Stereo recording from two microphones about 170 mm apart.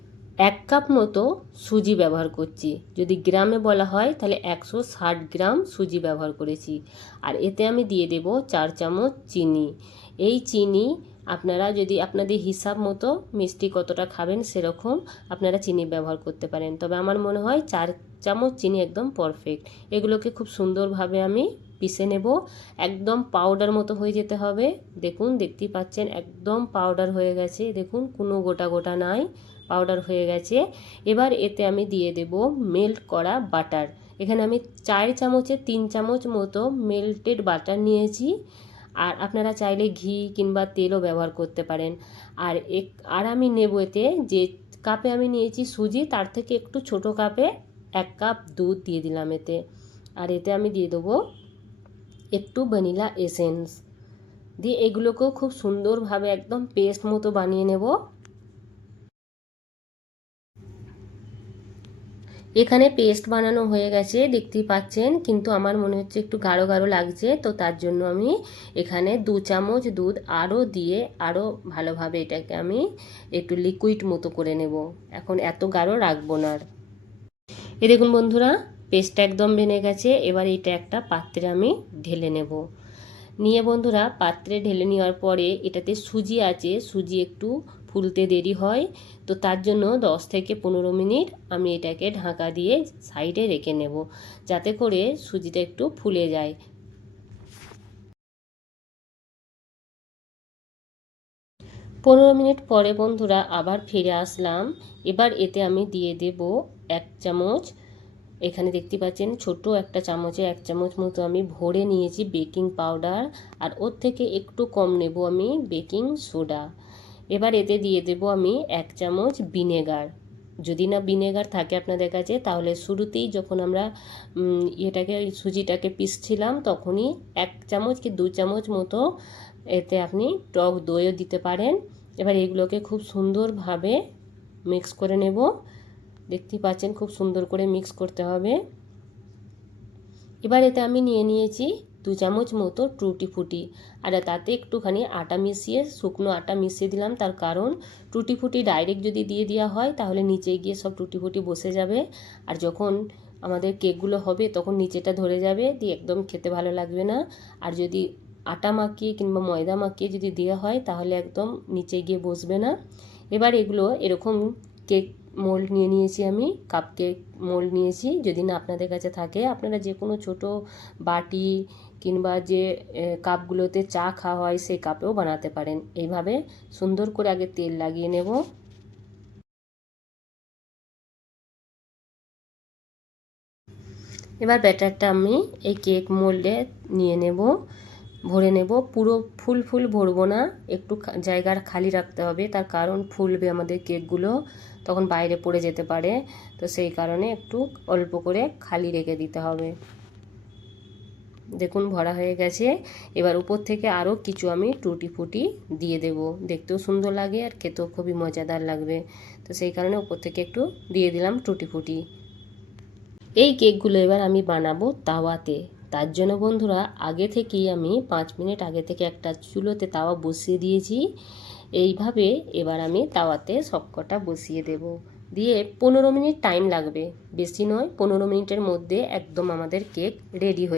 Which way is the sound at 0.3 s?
35° left (ahead or behind).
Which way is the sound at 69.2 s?
25° left (ahead or behind).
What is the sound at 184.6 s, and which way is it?
Speech, 25° left (ahead or behind).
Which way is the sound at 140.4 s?
30° left (ahead or behind).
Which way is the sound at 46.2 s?
30° left (ahead or behind).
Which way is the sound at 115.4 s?
25° left (ahead or behind).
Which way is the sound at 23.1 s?
30° left (ahead or behind).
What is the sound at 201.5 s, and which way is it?
A woman's voice, 20° left (ahead or behind).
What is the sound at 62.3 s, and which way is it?
A woman's voice, 30° left (ahead or behind).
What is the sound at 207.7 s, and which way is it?
A woman's voice, 15° left (ahead or behind).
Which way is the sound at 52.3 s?
25° left (ahead or behind).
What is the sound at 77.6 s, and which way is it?
A woman's voice, 40° left (ahead or behind).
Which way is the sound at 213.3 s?
35° left (ahead or behind).